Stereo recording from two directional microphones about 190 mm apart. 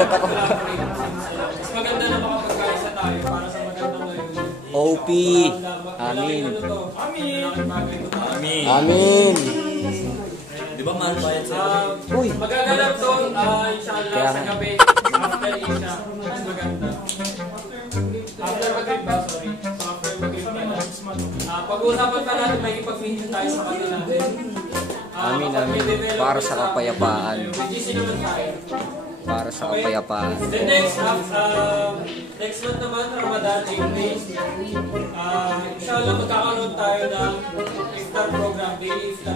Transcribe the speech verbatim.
Mas maganda na makapagkaisa tayo para sa magandang ngayon. O P. Amin. Amin. Amin. Amin. Di ba mahal bayad sa'yo? Uy. Magagalap to, uh, inshallah, sa gabi. After Isha. Mas maganda. After mag-grip ba? Sorry. So after mag-grip ba? Uh, pag-uusapan pa natin, may ipag-video tayo sa kanila natin. Uh, amin, amin. Para sa kapayapaan. Para sa kapayapaan. Then next, uh, next month naman, Ramadan, English. Uh, inshallah, magkakaroon tayo ng iftar program, daily iftar.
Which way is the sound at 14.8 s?
Centre (ahead or behind).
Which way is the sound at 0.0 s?
10° left (ahead or behind).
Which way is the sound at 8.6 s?
25° left (ahead or behind).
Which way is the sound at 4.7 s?
5° right (ahead or behind).